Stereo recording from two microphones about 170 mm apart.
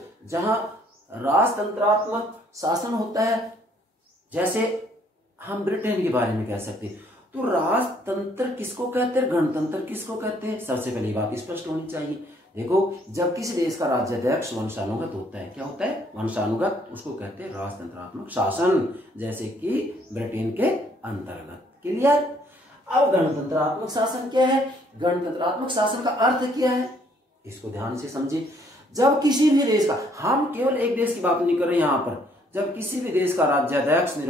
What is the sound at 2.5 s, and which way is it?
Speech, 20° right (ahead or behind).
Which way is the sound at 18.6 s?
10° right (ahead or behind).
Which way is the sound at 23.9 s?
25° right (ahead or behind).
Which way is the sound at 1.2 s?
15° right (ahead or behind).